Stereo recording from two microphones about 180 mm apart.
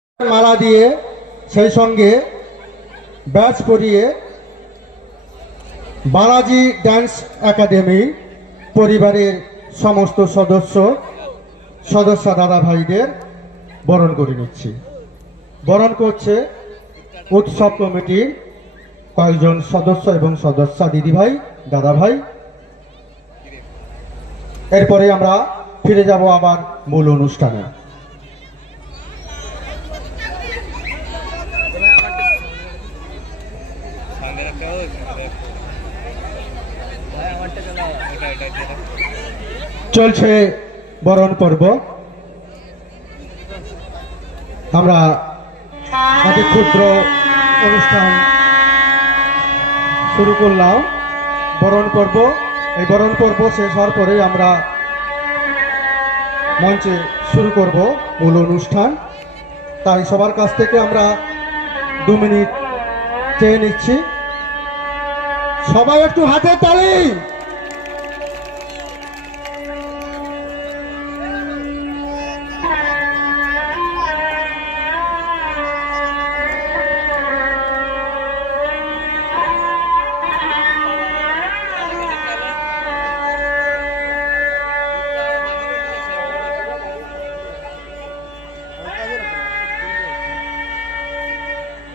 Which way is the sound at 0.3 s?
45° right (ahead or behind).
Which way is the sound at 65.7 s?
40° right (ahead or behind).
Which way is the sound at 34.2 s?
45° left (ahead or behind).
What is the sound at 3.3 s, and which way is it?
A man's voice, 45° right (ahead or behind).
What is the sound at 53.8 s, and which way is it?
A man's voice, 40° right (ahead or behind).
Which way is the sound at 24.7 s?
40° right (ahead or behind).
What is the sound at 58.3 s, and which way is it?
A man's voice, 40° right (ahead or behind).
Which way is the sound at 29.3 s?
40° left (ahead or behind).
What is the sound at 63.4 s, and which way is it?
Speech, 40° right (ahead or behind).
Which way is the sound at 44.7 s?
40° right (ahead or behind).